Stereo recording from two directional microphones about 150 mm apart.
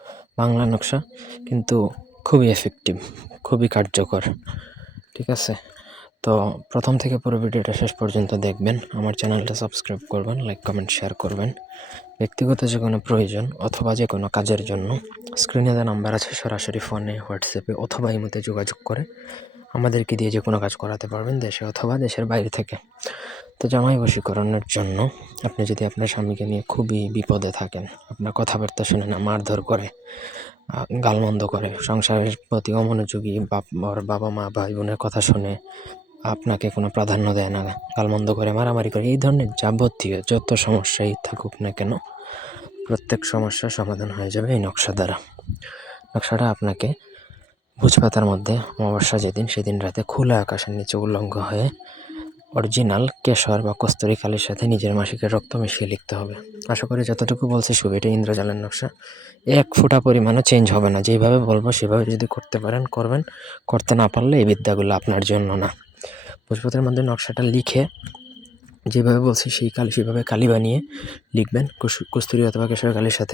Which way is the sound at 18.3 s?
25° left (ahead or behind).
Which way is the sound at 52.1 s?
45° right (ahead or behind).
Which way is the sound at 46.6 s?
35° right (ahead or behind).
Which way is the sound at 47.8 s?
50° right (ahead or behind).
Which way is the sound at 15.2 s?
55° right (ahead or behind).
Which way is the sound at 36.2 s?
55° right (ahead or behind).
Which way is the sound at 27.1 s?
75° right (ahead or behind).